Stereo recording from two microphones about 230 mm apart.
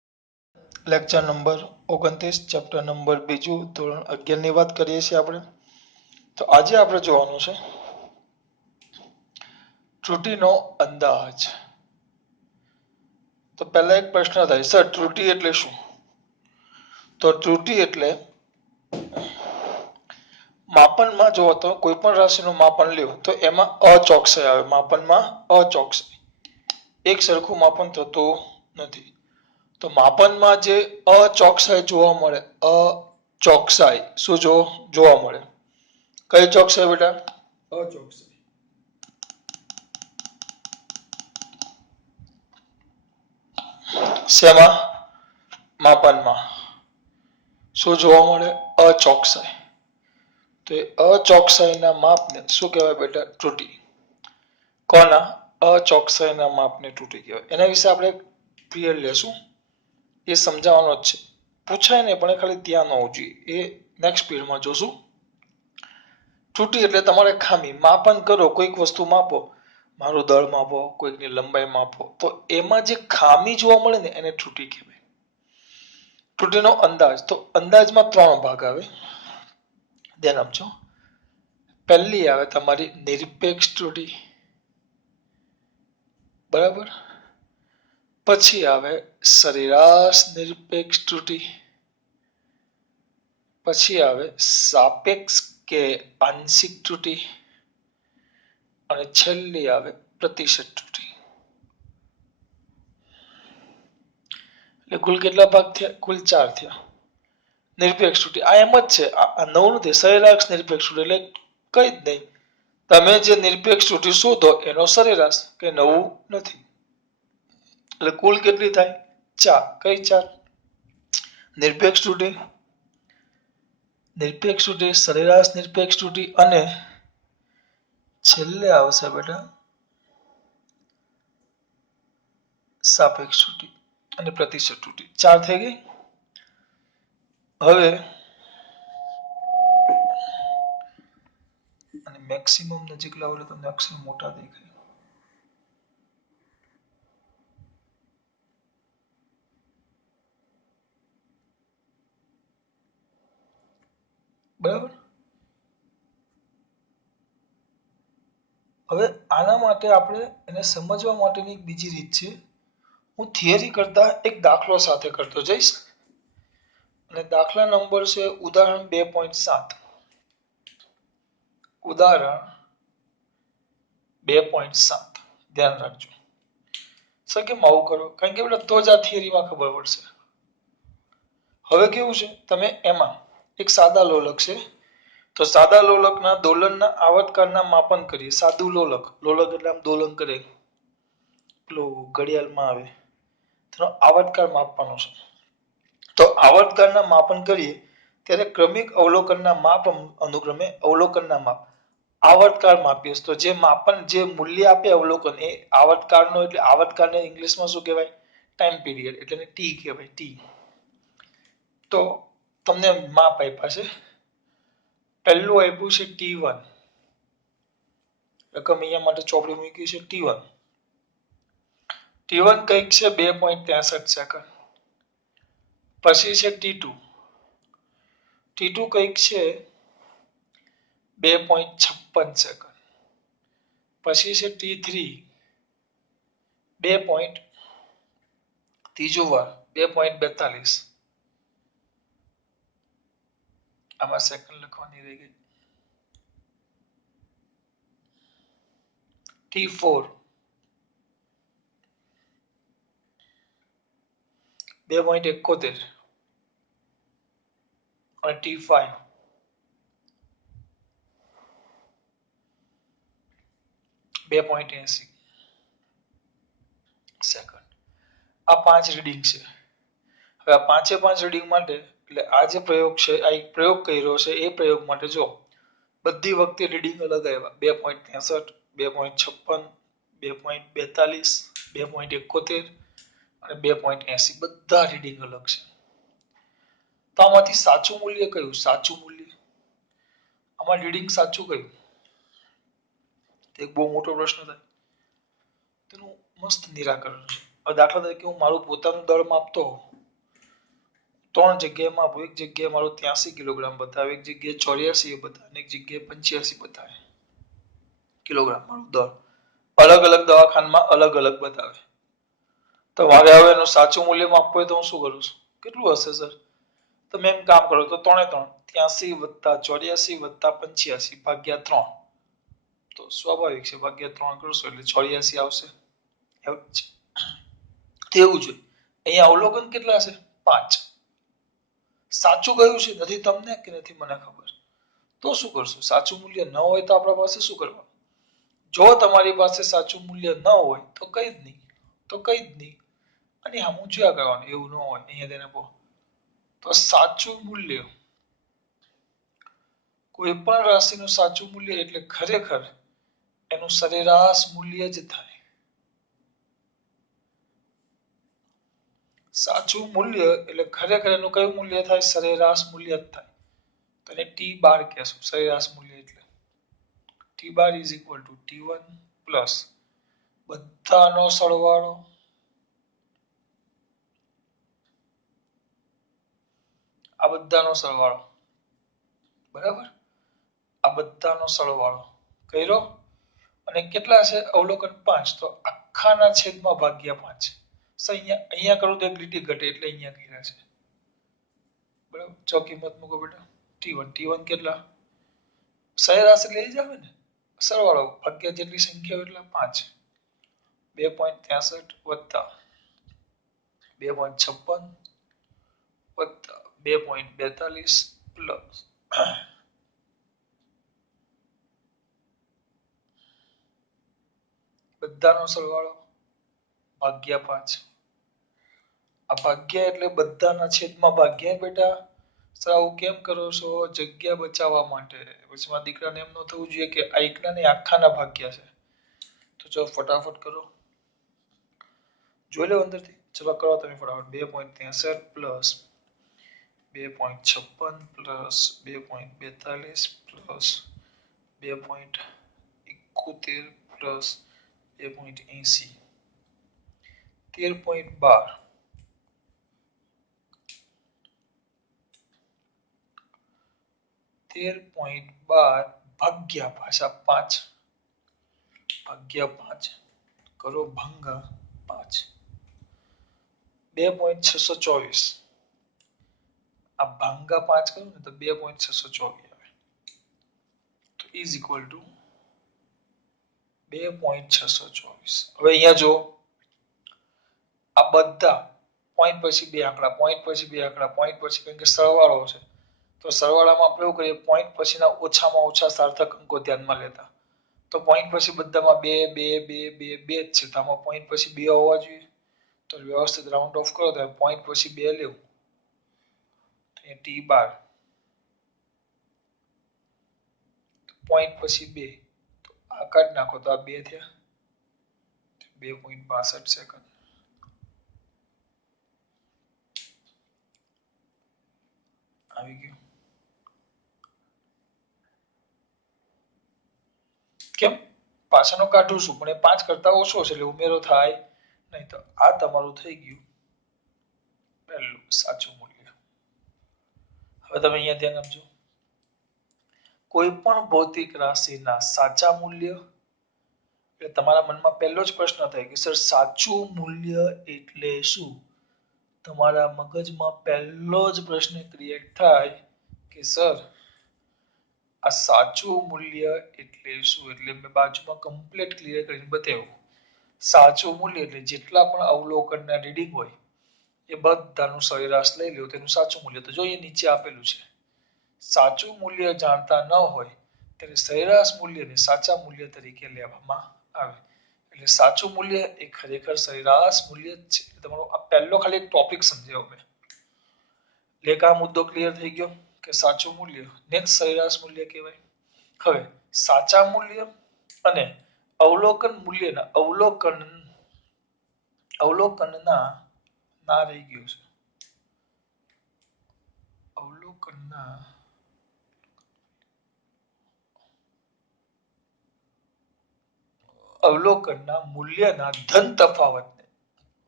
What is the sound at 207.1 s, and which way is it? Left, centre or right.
Speech, right.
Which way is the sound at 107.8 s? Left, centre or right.
Right.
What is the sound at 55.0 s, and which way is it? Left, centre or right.
Speech, right.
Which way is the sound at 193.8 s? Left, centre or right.
Right.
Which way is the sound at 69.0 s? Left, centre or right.
Right.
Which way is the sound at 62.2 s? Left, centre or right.
Right.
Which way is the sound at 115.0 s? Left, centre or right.
Right.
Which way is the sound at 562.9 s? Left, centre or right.
Right.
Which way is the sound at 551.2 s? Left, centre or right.
Right.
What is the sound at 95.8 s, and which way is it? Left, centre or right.
Speech, right.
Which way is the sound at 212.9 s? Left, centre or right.
Right.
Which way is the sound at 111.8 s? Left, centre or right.
Right.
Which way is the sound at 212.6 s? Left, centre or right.
Right.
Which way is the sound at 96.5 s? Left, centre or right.
Right.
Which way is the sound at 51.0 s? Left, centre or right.
Right.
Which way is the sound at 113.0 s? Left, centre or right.
Right.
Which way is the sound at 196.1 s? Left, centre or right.
Right.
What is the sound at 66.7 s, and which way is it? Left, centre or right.
Speech, right.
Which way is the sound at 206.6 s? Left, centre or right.
Right.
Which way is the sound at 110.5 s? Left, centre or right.
Right.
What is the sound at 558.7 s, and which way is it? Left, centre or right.
A man's voice, right.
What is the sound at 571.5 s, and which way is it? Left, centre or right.
A man's voice, right.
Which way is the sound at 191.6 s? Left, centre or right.
Right.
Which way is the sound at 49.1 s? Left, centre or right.
Right.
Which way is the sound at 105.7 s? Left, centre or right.
Right.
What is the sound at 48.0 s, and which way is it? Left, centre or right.
A man's voice, right.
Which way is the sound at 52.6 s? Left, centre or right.
Right.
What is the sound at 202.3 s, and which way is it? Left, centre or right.
A man's voice, right.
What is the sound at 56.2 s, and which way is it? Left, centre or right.
Speech, right.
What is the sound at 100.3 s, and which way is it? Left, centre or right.
Speech, right.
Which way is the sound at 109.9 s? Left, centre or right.
Right.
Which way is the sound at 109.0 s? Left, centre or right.
Right.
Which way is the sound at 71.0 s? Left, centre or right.
Right.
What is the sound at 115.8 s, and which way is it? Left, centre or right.
A man's voice, right.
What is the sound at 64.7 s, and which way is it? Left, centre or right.
A man's voice, right.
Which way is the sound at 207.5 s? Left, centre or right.
Right.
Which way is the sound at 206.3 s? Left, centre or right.
Right.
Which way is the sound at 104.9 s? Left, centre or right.
Right.